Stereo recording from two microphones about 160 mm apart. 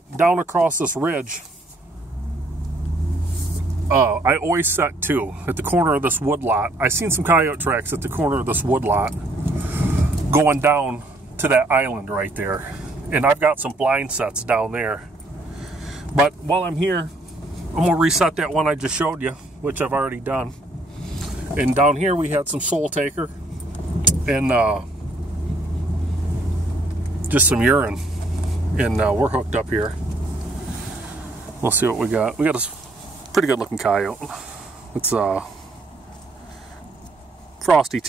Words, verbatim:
down across this ridge, uh, I always set two at the corner of this woodlot. I seen some coyote tracks at the corner of this woodlot going down to that island right there. And I've got some blind sets down there. But while I'm here, I'm going to reset that one I just showed you, which I've already done. And down here we had some Soul Taker and uh, just some urine. And uh, we're hooked up here. We'll see what we got. We got a pretty good looking coyote. It's uh, frosty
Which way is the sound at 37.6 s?
Centre (ahead or behind).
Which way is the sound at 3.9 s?
20° right (ahead or behind).